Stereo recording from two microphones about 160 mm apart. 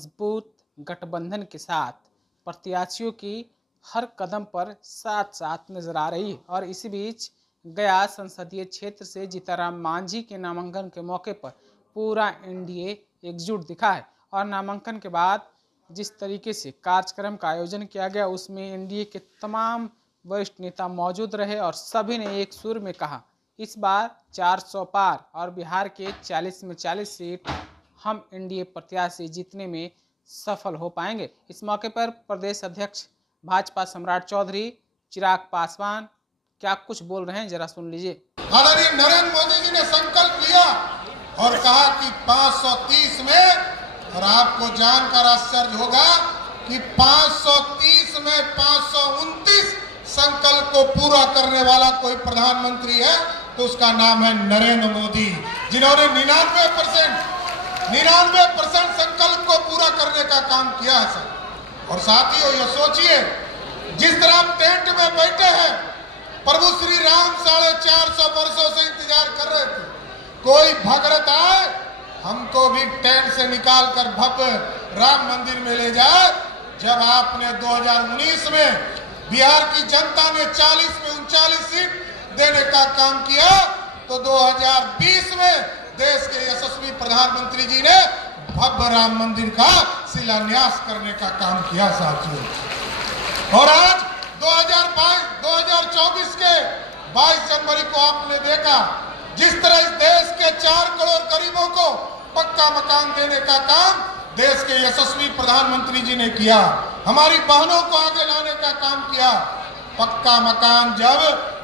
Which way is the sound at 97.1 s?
50° right (ahead or behind).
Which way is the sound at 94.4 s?
45° right (ahead or behind).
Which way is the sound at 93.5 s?
45° right (ahead or behind).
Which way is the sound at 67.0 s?
45° right (ahead or behind).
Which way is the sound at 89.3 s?
45° right (ahead or behind).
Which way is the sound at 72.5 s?
45° right (ahead or behind).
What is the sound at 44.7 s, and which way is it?
A man's voice, 45° right (ahead or behind).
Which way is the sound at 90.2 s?
45° right (ahead or behind).